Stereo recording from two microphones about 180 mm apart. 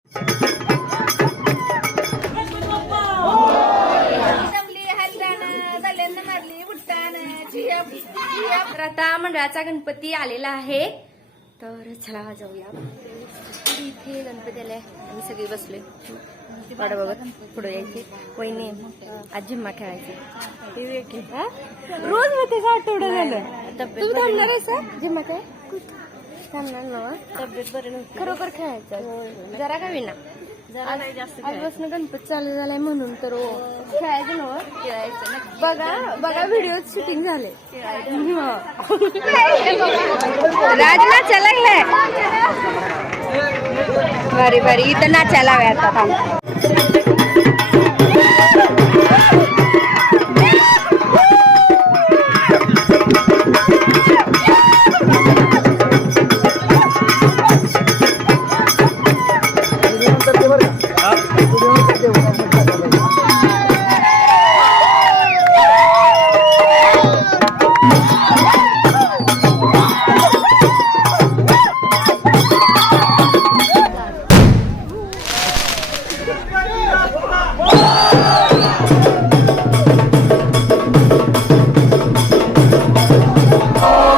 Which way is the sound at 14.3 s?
Centre (ahead or behind).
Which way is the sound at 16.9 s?
10° right (ahead or behind).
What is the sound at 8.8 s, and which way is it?
A woman's voice, centre (ahead or behind).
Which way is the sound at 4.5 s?
55° right (ahead or behind).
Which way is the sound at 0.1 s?
Centre (ahead or behind).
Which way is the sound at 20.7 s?
15° left (ahead or behind).